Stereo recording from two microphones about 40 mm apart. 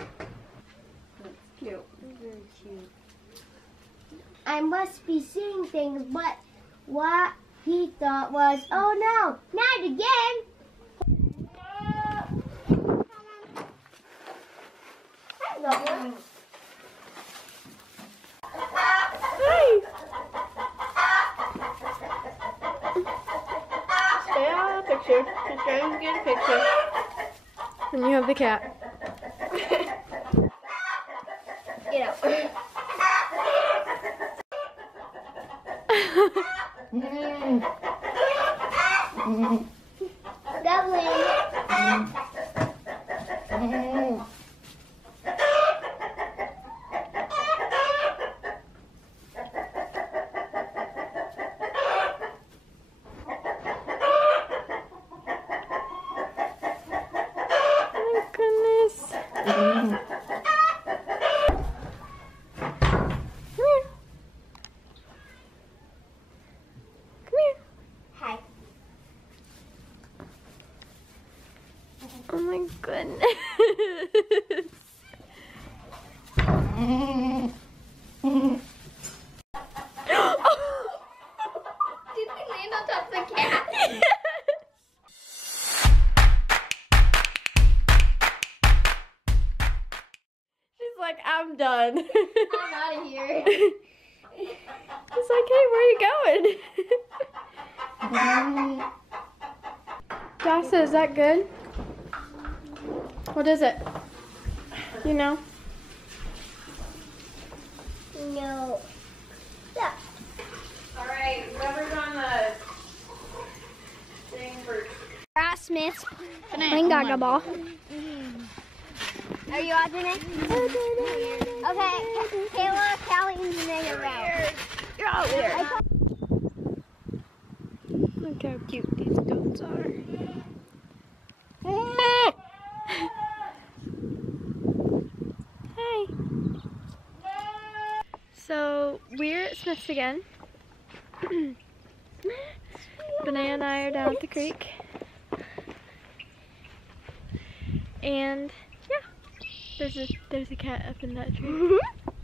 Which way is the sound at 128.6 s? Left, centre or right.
Centre.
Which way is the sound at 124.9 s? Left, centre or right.
Right.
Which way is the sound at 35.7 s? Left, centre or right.
Centre.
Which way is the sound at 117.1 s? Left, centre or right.
Centre.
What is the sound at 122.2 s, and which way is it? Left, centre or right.
A child's voice, centre.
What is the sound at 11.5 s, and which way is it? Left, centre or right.
Goat, centre.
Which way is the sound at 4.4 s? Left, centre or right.
Right.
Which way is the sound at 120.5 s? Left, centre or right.
Centre.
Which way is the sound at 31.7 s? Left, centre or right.
Centre.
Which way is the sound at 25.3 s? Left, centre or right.
Centre.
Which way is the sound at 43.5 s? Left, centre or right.
Centre.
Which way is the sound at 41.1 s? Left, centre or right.
Centre.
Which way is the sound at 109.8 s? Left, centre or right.
Right.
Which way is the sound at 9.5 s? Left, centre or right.
Right.